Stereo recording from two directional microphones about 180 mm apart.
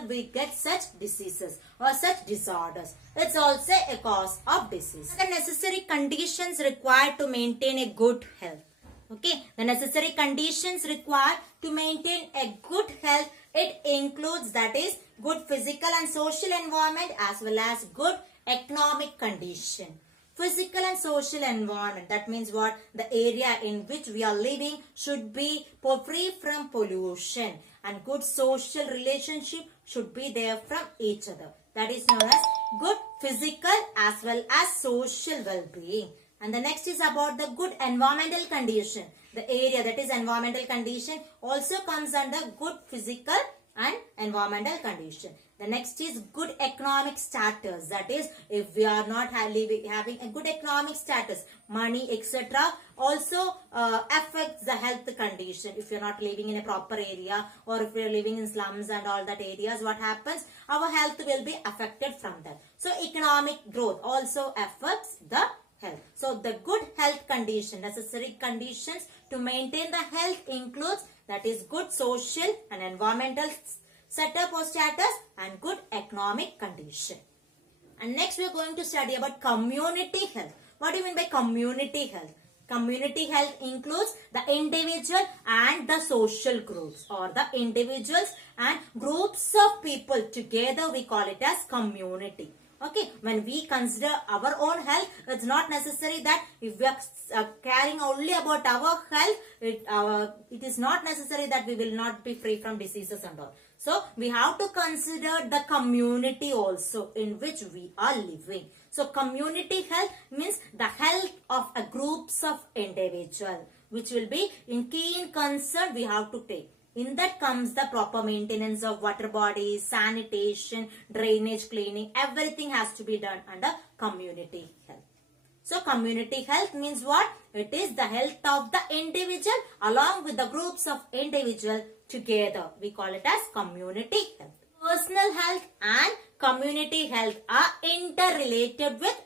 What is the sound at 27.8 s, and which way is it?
A woman's voice, 15° left (ahead or behind).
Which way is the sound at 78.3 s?
20° left (ahead or behind).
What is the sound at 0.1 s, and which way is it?
A woman's voice, 15° left (ahead or behind).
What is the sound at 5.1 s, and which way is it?
A woman's voice, centre (ahead or behind).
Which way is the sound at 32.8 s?
15° left (ahead or behind).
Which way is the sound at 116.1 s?
10° left (ahead or behind).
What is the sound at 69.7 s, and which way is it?
A woman's voice, 15° left (ahead or behind).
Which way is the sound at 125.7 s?
10° left (ahead or behind).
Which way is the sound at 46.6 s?
15° left (ahead or behind).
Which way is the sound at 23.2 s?
15° left (ahead or behind).